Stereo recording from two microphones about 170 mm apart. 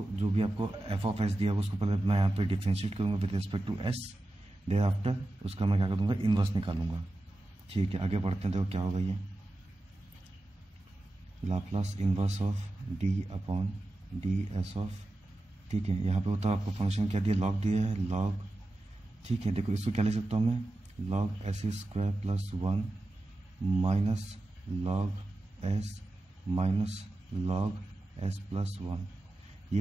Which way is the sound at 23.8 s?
40° right (ahead or behind).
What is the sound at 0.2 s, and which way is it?
A man's voice, 35° right (ahead or behind).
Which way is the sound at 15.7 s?
40° right (ahead or behind).